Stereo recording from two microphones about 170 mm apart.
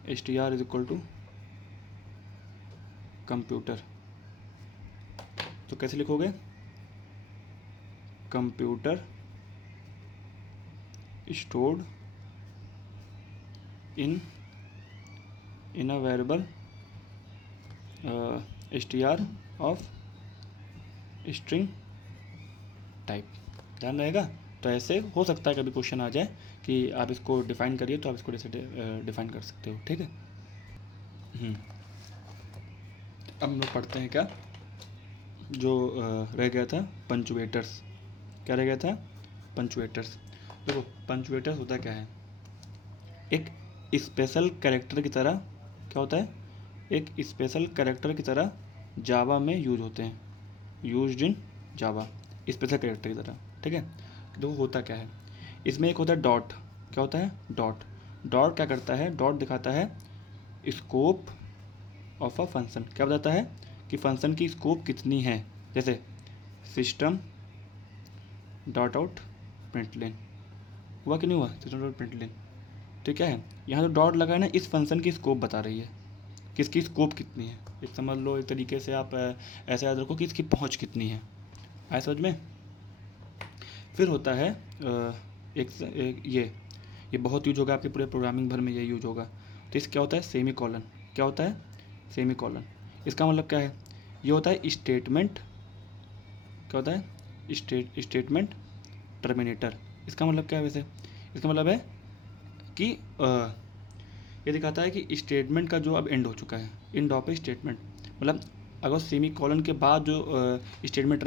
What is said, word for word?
str is equal to computer. तो कैसे लिखोगे, computer stored in in a variable str of string type. ध्यान रहेगा। तो ऐसे हो सकता है कभी क्वेश्चन आ जाए कि आप इसको डिफाइन करिए, तो आप इसको ऐसे डिफाइन कर सकते हो। ठीक है। अब हम लोग पढ़ते हैं क्या जो रह गया था, पंचुएटर्स। क्या रह गया था, पंचुएटर्स। देखो पंचुएटर्स होता क्या है, एक स्पेशल कैरेक्टर की तरह, क्या होता है, एक स्पेशल कैरेक्टर की तरह जावा में यूज होते हैं, used in Java, special character की तरह। ठीक है। तो होता क्या है, इसमें एक होता है डॉट। क्या होता है, डॉट। डॉट क्या करता है, डॉट दिखाता है स्कोप ऑफ अ फंक्शन। क्या बताता है कि फंक्शन की स्कोप कितनी है। जैसे सिस्टम डॉट आउट प्रिंटलेन हुआ कि नहीं हुआ, सिस्टम डॉट प्रिंटलेन। तो क्या है, यहाँ जो डॉट लगा है ना, इस फंक्शन की स्कोप बता रही है, किसकी स्कोप कितनी है। एक समझ लो, एक तरीके से आप ऐसे याद रखो कि इसकी पहुँच कितनी है। आए समझ में। फिर होता है एक, एक ये ये बहुत यूज होगा आपके पूरे प्रोग्रामिंग भर में, ये यूज होगा। तो इस क्या होता है, सेमी कॉलन। क्या होता है, सेमी कॉलन। इसका मतलब क्या है, ये होता है स्टेटमेंट। क्या होता है, स्टेट स्टेटमेंट टर्मिनेटर। इसका मतलब क्या है वैसे, इसका मतलब है कि आ, ये दिखाता है कि स्टेटमेंट का जो अब एंड हो चुका है, एंड ऑफ ए स्टेटमेंट। मतलब अगर सेमी कॉलन के बाद जो स्टेटमेंट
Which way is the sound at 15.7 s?
55° left (ahead or behind).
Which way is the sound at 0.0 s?
50° left (ahead or behind).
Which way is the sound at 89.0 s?
60° left (ahead or behind).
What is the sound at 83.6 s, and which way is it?
Speech, 70° left (ahead or behind).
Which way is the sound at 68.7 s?
55° left (ahead or behind).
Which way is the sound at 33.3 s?
70° left (ahead or behind).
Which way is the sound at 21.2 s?
50° left (ahead or behind).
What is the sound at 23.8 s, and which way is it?
Speech, 50° left (ahead or behind).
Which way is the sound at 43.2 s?
50° left (ahead or behind).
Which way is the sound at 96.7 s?
60° left (ahead or behind).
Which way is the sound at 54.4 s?
70° left (ahead or behind).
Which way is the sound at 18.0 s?
55° left (ahead or behind).